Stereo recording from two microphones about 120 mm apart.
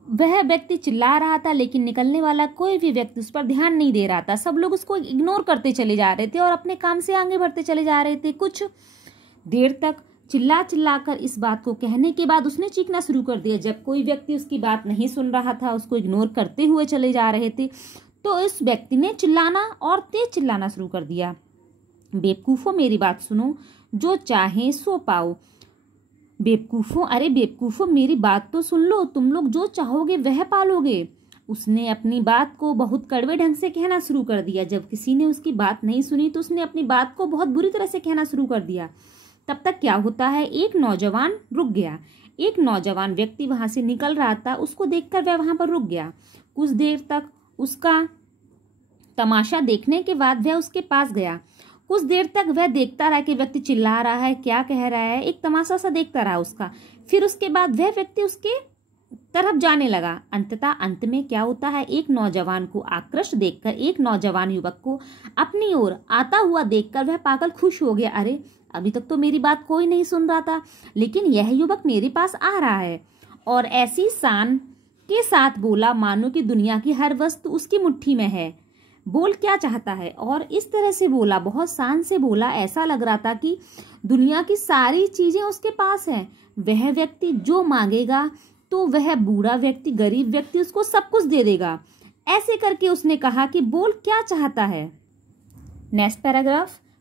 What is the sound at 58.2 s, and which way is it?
A woman's voice, 45° right (ahead or behind).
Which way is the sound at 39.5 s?
45° right (ahead or behind).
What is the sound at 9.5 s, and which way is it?
A woman's voice, 55° right (ahead or behind).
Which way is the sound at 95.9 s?
40° right (ahead or behind).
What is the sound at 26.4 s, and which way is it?
A woman's voice, 50° right (ahead or behind).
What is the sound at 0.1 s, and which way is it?
A woman's voice, 45° right (ahead or behind).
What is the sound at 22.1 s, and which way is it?
Speech, 45° right (ahead or behind).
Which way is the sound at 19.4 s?
40° right (ahead or behind).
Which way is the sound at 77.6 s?
40° right (ahead or behind).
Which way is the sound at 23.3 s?
35° right (ahead or behind).